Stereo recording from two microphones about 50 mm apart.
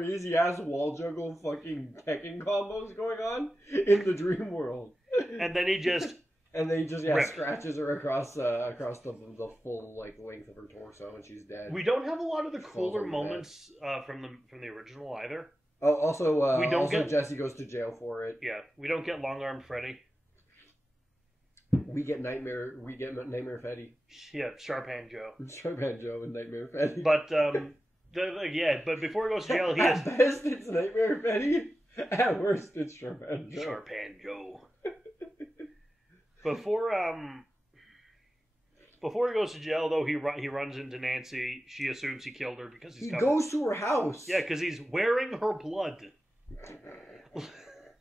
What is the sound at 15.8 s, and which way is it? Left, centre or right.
Speech, left.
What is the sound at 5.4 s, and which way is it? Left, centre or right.
Speech, centre.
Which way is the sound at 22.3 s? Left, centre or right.
Left.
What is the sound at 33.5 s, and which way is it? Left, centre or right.
Speech, centre.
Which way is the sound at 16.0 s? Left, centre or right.
Left.